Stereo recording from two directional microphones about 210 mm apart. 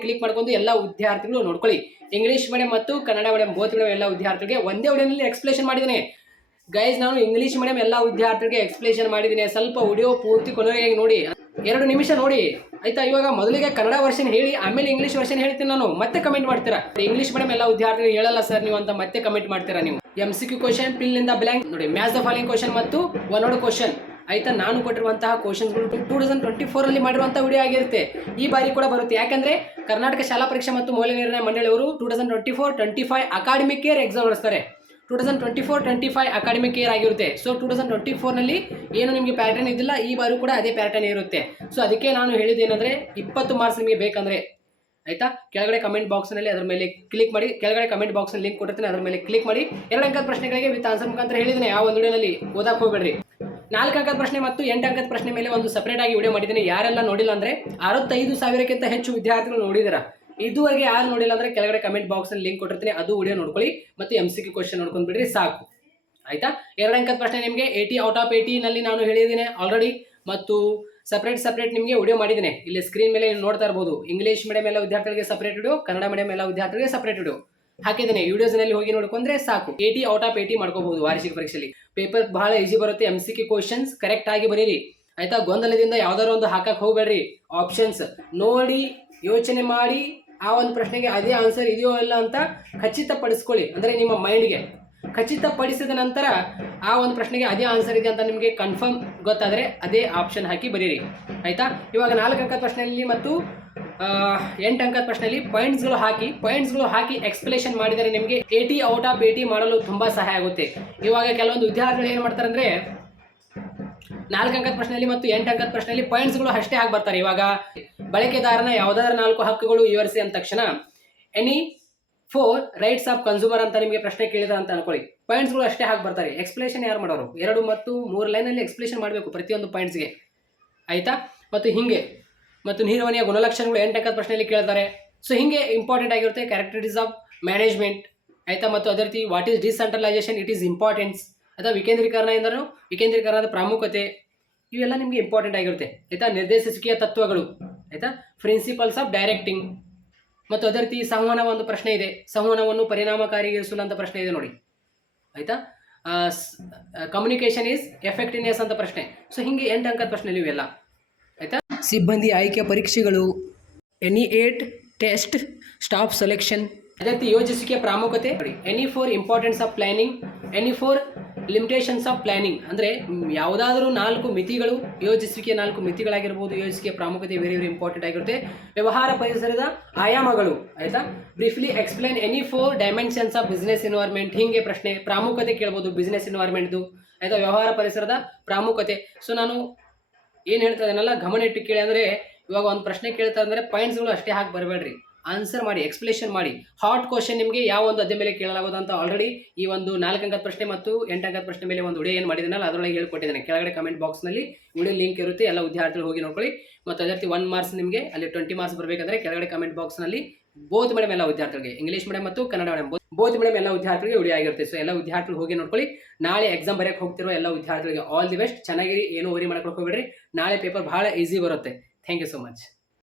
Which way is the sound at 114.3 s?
Centre (ahead or behind).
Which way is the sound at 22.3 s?
5° left (ahead or behind).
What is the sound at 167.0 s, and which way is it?
Speech, centre (ahead or behind).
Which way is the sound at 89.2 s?
10° left (ahead or behind).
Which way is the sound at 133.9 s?
Centre (ahead or behind).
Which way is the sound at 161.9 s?
15° left (ahead or behind).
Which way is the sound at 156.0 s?
Centre (ahead or behind).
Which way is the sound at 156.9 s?
5° left (ahead or behind).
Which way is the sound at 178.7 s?
5° left (ahead or behind).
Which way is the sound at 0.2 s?
Centre (ahead or behind).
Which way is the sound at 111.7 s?
5° right (ahead or behind).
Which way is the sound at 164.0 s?
30° left (ahead or behind).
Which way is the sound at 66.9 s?
5° left (ahead or behind).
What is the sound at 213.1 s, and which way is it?
Speech, 15° left (ahead or behind).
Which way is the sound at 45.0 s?
5° left (ahead or behind).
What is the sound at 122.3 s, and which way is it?
Speech, 5° left (ahead or behind).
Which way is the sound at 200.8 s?
10° left (ahead or behind).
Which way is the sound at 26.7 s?
Centre (ahead or behind).